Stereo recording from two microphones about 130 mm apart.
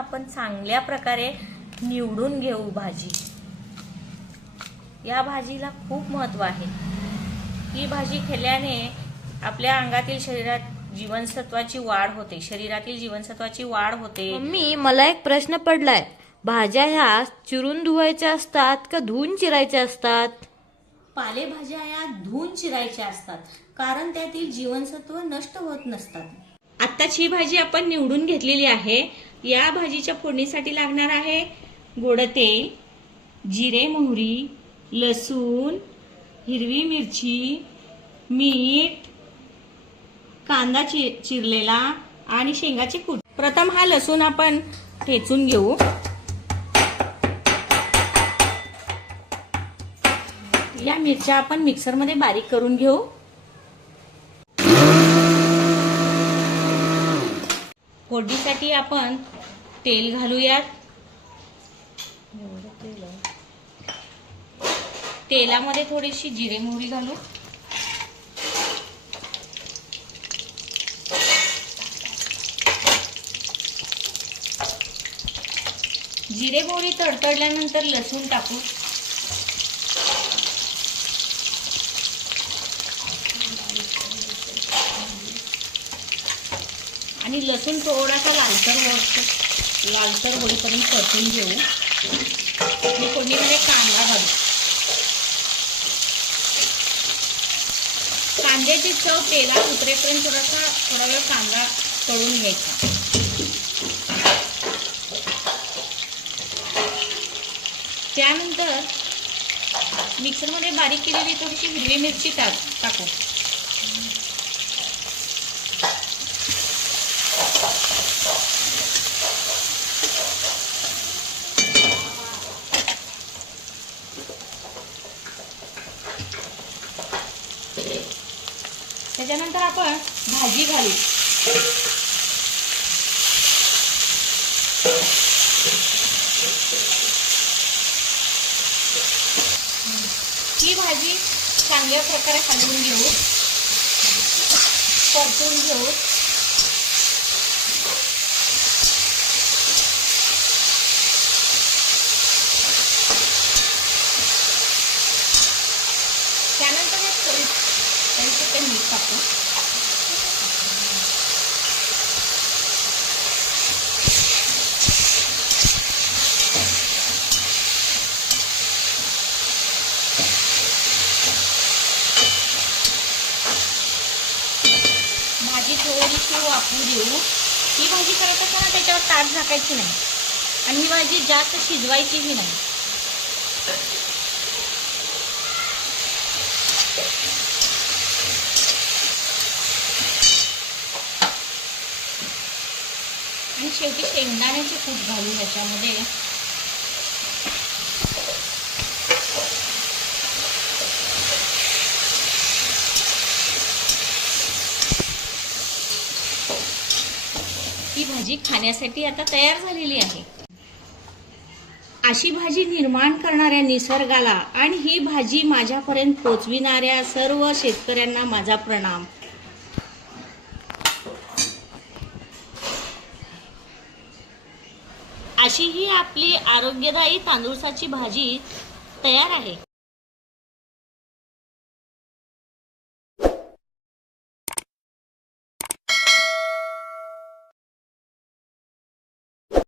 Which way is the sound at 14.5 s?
15° right (ahead or behind).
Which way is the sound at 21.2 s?
25° right (ahead or behind).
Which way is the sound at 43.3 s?
40° left (ahead or behind).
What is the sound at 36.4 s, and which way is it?
A woman's voice, 65° right (ahead or behind).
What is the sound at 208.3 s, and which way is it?
Speech, 70° right (ahead or behind).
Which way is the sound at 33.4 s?
85° right.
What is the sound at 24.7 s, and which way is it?
A woman's voice, 25° right (ahead or behind).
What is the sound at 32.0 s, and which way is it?
A woman's voice, 85° right.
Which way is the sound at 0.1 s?
15° right (ahead or behind).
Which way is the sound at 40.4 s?
45° right (ahead or behind).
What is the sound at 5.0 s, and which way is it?
A woman's voice, 20° right (ahead or behind).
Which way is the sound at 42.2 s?
60° right (ahead or behind).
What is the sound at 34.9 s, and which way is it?
A woman's voice, 70° right (ahead or behind).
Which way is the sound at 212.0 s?
90° right.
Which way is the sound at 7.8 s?
10° right (ahead or behind).